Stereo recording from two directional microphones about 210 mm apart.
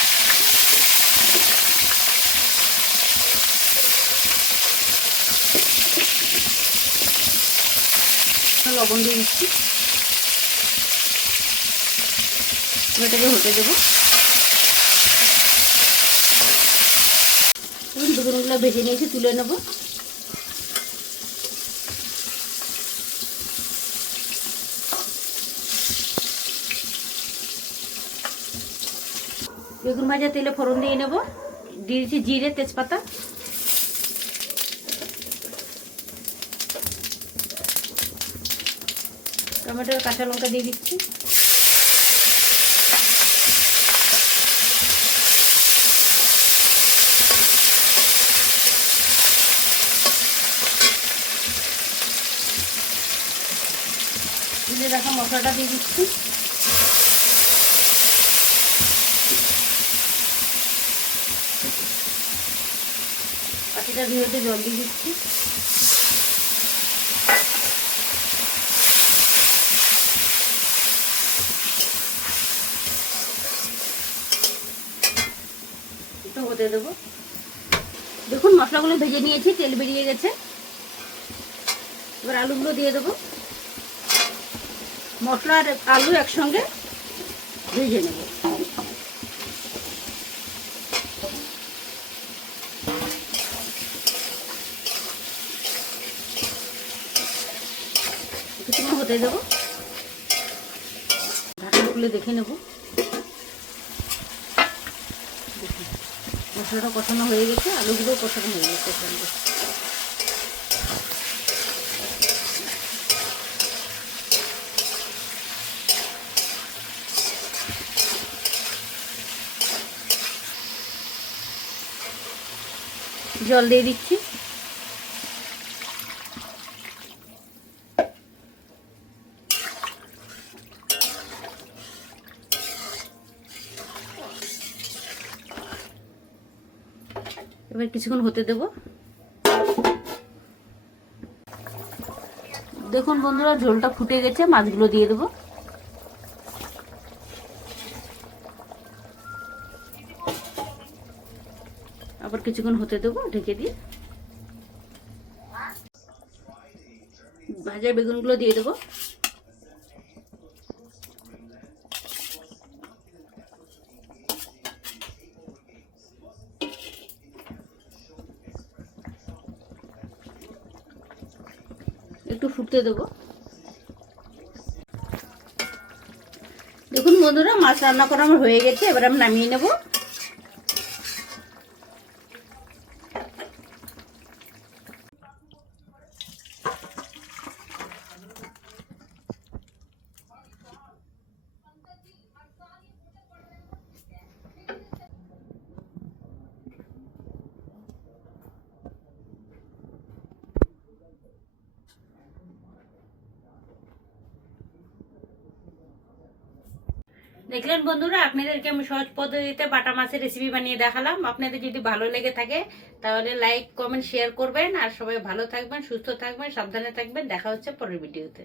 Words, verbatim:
লবণ দিয়ে দিচ্ছি, এটাকে হতে দেবো। বেগুনগুলো ভেজে নিয়েছি, তুলে নেব। বেগুন ভাজা তেলে ফোড়ন দিয়ে নেব, দিয়ে দিচ্ছি জিরে তেজপাতা, টমেটো কাঁচা লঙ্কা দিয়ে দিচ্ছি, দিয়ে রাখা মশলাটা দিয়ে দিচ্ছি, পাটিটা ধুয়ে জল দিয়ে দিচ্ছি, হতে দেবো। দেখুন মশলাগুলো ভেজে নিয়েছি, তেল বেরিয়ে গেছে। এবার আলুগুলো দিয়ে দেবো, মশলা আর আলু একসঙ্গে ভেজে নেব। কিছুক্ষণ হতে দেবো, ঢাকনা খুলে দেখে নেব। মশলাটা কষানো হয়ে গেছে, আলুগুলো কষানো হয়ে গেছে। জল দিয়ে দিচ্ছি, এবার কিছুক্ষণ হতে দেব। দেখুন বন্ধুরা ঝোলটা ফুটে গেছে, মাছগুলো দিয়ে দেবো। আবার কিছুক্ষণ হতে দেবো ঢেকে দিয়ে। ভাজা বেগুনগুলো দিয়ে দেবো, একটু ফুটতে দেবো। দেখুন বন্ধুরা মাছ রান্না করা আমার হয়ে গেছে, এবার আমি নামিয়ে নেব। দেখলেন বন্ধুরা আপনাদেরকে আমি সহজ পদ্ধতিতে বাটা মাছের রেসিপি বানিয়ে দেখালাম। আপনাদের যদি ভালো লেগে থাকে তাহলে লাইক কমেন্ট শেয়ার করবেন, আর সবাই ভালো থাকবেন, সুস্থ থাকবেন, সাবধানে থাকবেন। দেখা হচ্ছে পরের ভিডিওতে।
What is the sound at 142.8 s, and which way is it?
A woman's voice, 15° left (ahead or behind).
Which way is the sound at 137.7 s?
10° left (ahead or behind).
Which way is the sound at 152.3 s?
5° left (ahead or behind).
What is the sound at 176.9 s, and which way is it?
A woman's voice, 20° left (ahead or behind).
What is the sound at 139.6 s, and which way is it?
Music, centre (ahead or behind).